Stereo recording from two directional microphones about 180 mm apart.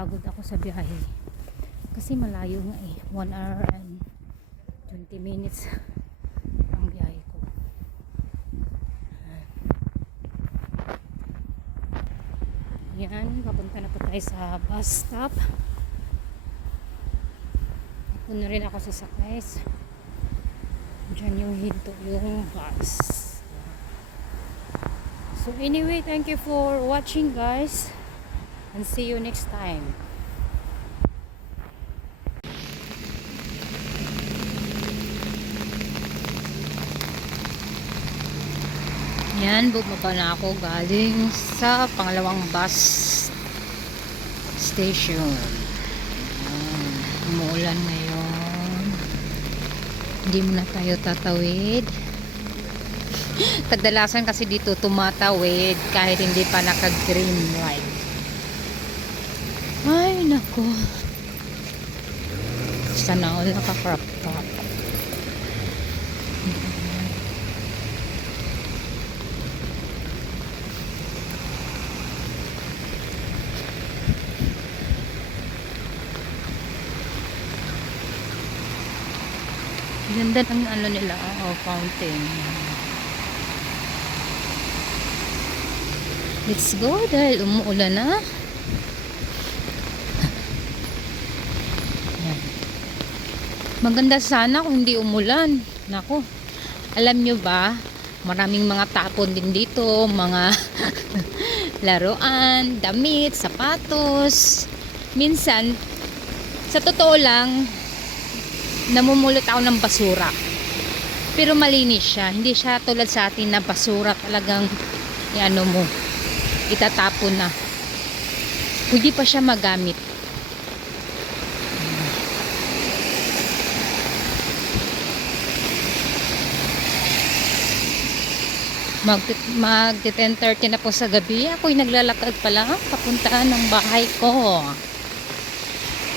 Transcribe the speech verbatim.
Pagod ako sa biyahe kasi malayo nga eh, one hour and twenty minutes ang biyahe ko. Yan, papunta na po tayo sa bus stop. Puno rin ako sa sakays. Diyan yung hinto yung bus. So anyway, thank you for watching guys. And see you next time. Yan, bumaba na ako galing sa pangalawang bus station. Yan, umuulan ngayon. Hindi muna tayo tatawid. Kadalasan kasi dito tumatawid kahit hindi pa naka-green light. Ay, nako. Sana all naka-crop top. Ganda ng ano nila, oh, fountain. Let's go dahil umuulan na. Maganda sana kung hindi umulan. Nako. Alam nyo ba, maraming mga tapon din dito, mga laruan, damit, sapatos. Minsan, sa totoo lang, namumulot ako ng basura. Pero malinis siya. Hindi siya tulad sa atin na basura talagang ano mo, itatapon na. Pwede pa siya magamit. Mag ten thirty na po sa gabi. Ako'y naglalakad pala papuntaan ng bahay ko.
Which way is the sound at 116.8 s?
25° left (ahead or behind).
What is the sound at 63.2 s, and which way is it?
Speech, 20° left (ahead or behind).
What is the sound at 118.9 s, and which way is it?
Speech, 25° left (ahead or behind).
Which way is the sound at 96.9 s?
25° left (ahead or behind).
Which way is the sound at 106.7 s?
35° left (ahead or behind).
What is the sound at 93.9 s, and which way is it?
Speech, 20° left (ahead or behind).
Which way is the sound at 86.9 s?
25° left (ahead or behind).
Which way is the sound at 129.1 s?
20° left (ahead or behind).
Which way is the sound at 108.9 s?
20° left (ahead or behind).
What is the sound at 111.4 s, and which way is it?
Speech, 20° left (ahead or behind).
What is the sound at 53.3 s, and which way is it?
Speech, 25° left (ahead or behind).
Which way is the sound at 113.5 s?
15° left (ahead or behind).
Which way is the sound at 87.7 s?
15° left (ahead or behind).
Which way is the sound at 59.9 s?
25° left (ahead or behind).